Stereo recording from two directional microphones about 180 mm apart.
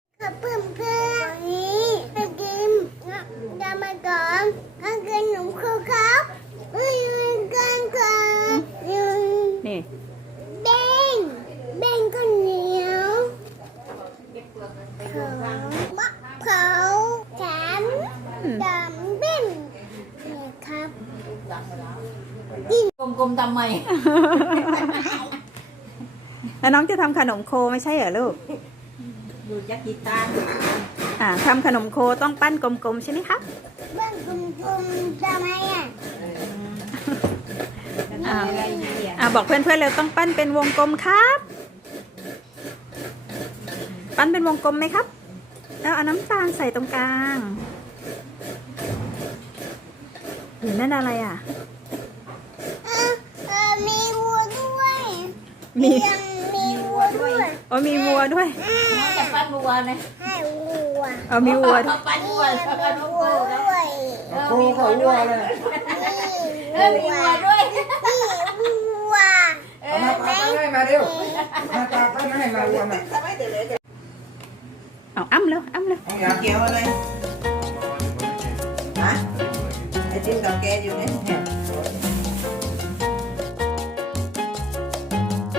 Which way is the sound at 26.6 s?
15° left (ahead or behind).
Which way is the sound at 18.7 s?
35° right (ahead or behind).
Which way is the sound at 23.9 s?
5° left (ahead or behind).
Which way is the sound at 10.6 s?
25° right (ahead or behind).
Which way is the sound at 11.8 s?
25° right (ahead or behind).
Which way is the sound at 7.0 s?
20° right (ahead or behind).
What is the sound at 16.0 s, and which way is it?
Babbling, 20° right (ahead or behind).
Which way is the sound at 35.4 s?
10° right (ahead or behind).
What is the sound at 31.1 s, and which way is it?
A woman's voice, 15° left (ahead or behind).